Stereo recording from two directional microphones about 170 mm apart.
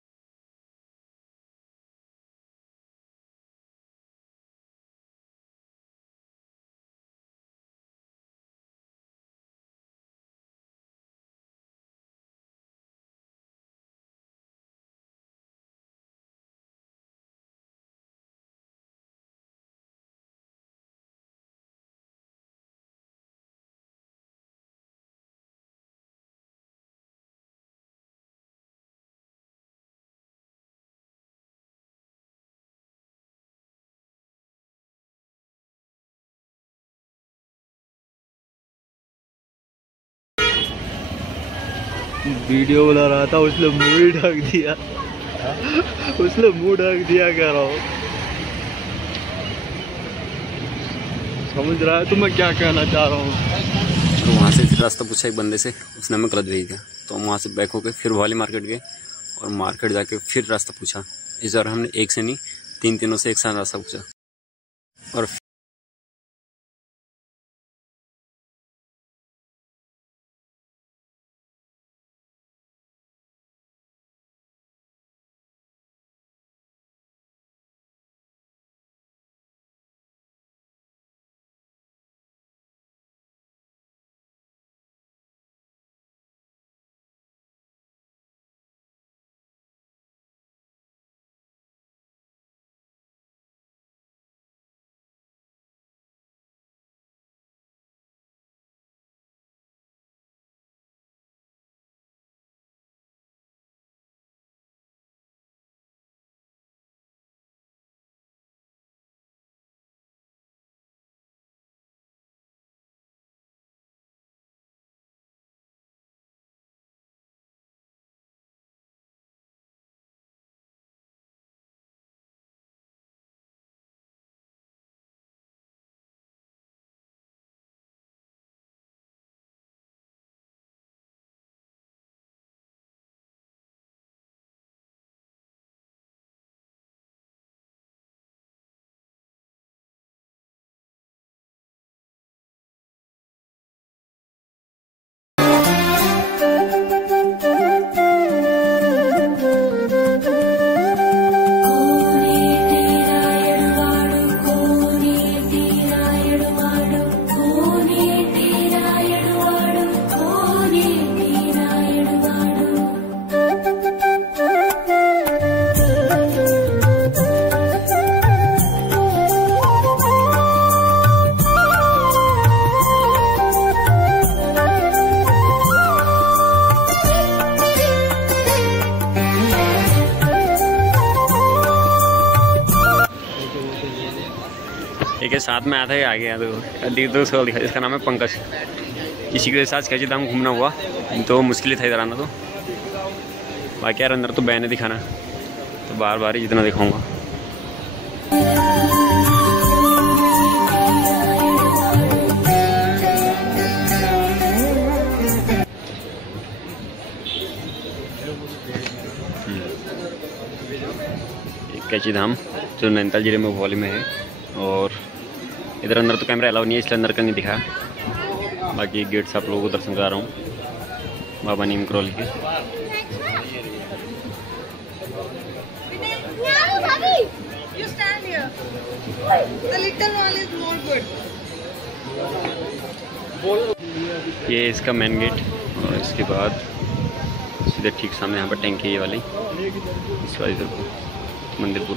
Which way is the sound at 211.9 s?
5° left (ahead or behind).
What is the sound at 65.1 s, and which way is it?
Speech, 25° left (ahead or behind).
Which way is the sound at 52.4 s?
Centre (ahead or behind).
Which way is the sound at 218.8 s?
10° left (ahead or behind).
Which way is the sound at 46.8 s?
20° right (ahead or behind).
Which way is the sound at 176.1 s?
Centre (ahead or behind).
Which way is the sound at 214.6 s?
10° left (ahead or behind).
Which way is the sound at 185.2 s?
5° right (ahead or behind).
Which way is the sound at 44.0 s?
15° right (ahead or behind).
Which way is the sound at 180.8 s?
Centre (ahead or behind).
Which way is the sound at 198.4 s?
Centre (ahead or behind).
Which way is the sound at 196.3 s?
20° left (ahead or behind).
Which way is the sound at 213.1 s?
5° right (ahead or behind).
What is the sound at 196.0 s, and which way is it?
Speech, centre (ahead or behind).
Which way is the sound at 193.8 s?
20° left (ahead or behind).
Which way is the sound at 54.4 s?
20° left (ahead or behind).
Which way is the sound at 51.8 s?
15° right (ahead or behind).